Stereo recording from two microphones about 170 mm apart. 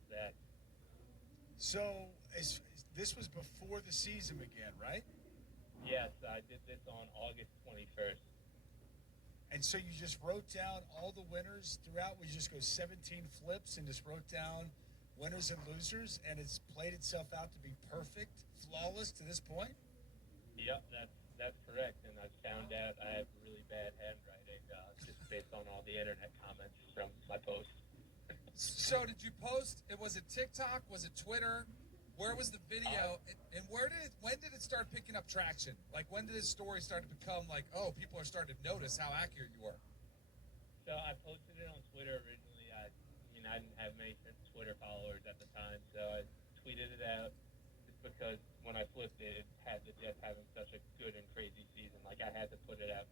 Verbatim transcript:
That. So, as, this was before the season began, right? Yes, I did this on August twenty-first. And so you just wrote down all the winners throughout? We just go seventeen flips and just wrote down winners and losers, and it's played itself out to be perfect, flawless to this point? Yep, that's that's correct. And I found out I have really bad handwriting uh, just based on all the internet comments from my posts. So did you post, was it TikTok, was it Twitter? Where was the video, uh, and where did it, when did it start picking up traction? Like, when did this story start to become like, oh, people are starting to notice how accurate you are? So I posted it on Twitter originally. I, I mean, I didn't have many Twitter followers at the time, so I tweeted it out just because when I flipped it, it had the Jets having such a good and crazy season. Like, I had to put it out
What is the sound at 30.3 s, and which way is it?
A man's voice, 20° right (ahead or behind).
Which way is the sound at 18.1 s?
20° right (ahead or behind).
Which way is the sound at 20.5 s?
20° right (ahead or behind).